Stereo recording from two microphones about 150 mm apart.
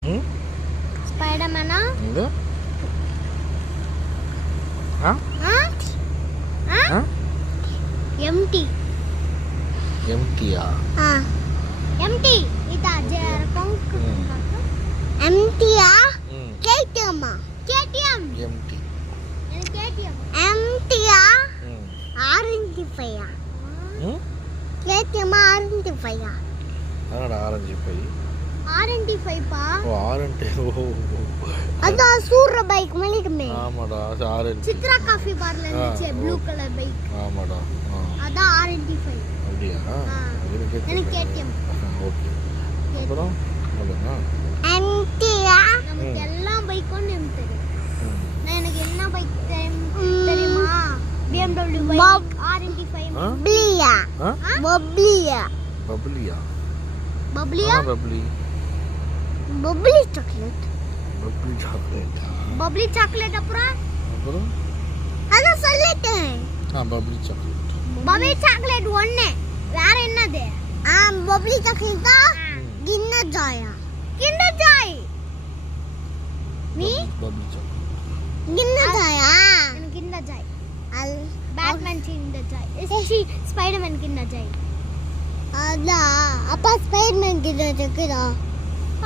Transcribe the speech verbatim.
Spider-Man എന്ത് ആ ആ empty empty ആ ആ empty ഇതാ ജെർപം empty ആ KTM KTM empty KTM empty ആ R twenty-five ആ KTM R twenty-five ആ ആടാ R twenty-five R twenty-five பா ஓ R twenty-five அத சூர பைக் மலிக்குமே ஆமாடா அது R twenty-five சித்ரா காஃபி பார்ல இருந்துச்சு ப்ளூ கலர் பைக் ஆமாடா அத R twenty-five அப்படியே எனக்கு K T M ஓகே அப்புறம் சொல்லுங்க எம்டியா நமக்கு எல்லா பைக்கும் நேம் தெரியும் நான் எனக்கு என்ன பைக் தெரியுமா B M W bike R twenty-five பப்ளியா பப்ளியா பப்ளியா பப்ளியா bubbly Bubbly chocolate. Bubbly chocolate. Bubbly chocolate अपरा? अपरा? हलो सल्लेटे हैं. हाँ bubbly chocolate. Bubbly chocolate one ने यार इन्ना दे. आम bubbly chocolate का किन्ना जाया. किन्ना जाए? मी? Bubbly chocolate. किन्ना जाया? किन्ना जाए? अल Batman किन्ना जाए. इसी Spider-Man किन्ना जाए. आला अपा Spider-Man किन्ना जाए किरा.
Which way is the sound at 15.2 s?
35° left (ahead or behind).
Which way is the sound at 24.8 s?
20° left (ahead or behind).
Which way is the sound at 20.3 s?
35° left (ahead or behind).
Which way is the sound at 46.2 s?
15° right (ahead or behind).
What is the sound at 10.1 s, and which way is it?
A child's voice, 30° left (ahead or behind).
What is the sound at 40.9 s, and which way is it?
Speech, 20° right (ahead or behind).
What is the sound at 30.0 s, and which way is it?
Speech, 15° left (ahead or behind).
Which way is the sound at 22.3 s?
30° left (ahead or behind).